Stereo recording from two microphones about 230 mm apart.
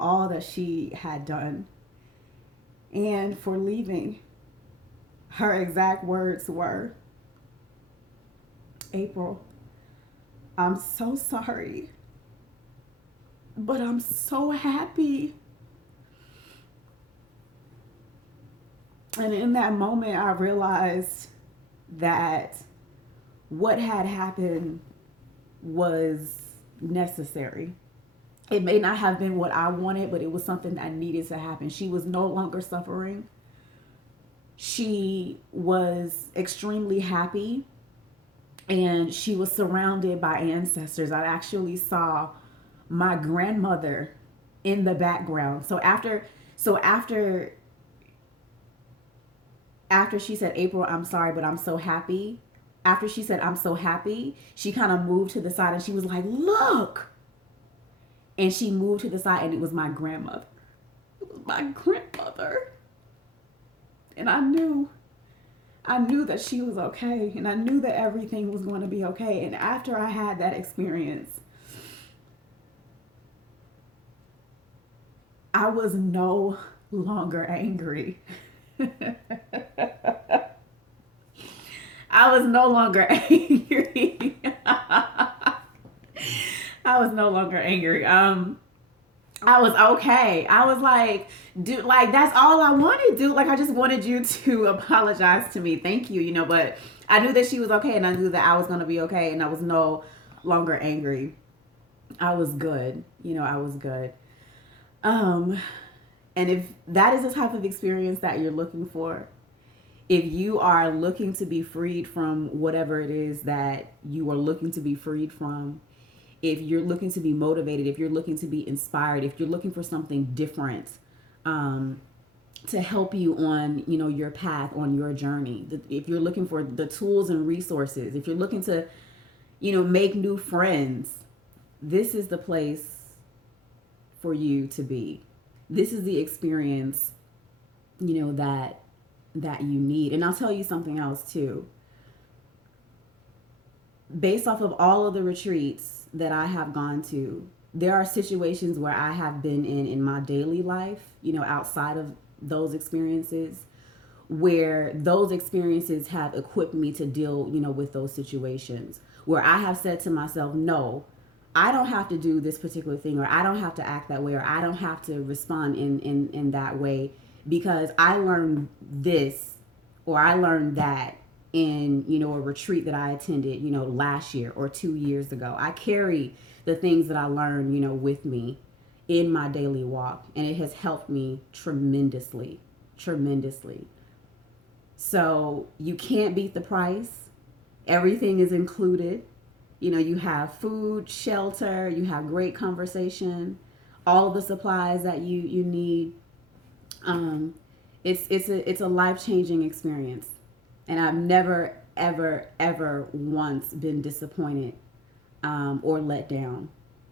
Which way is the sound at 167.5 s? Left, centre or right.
Right.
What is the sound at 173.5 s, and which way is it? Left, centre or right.
Speech, right.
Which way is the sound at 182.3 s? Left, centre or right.
Right.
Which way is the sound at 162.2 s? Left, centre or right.
Centre.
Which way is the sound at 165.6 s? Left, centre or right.
Right.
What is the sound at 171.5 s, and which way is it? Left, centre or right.
Speech, right.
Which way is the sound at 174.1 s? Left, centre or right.
Centre.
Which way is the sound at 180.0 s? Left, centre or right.
Right.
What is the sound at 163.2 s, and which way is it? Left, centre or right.
Speech, right.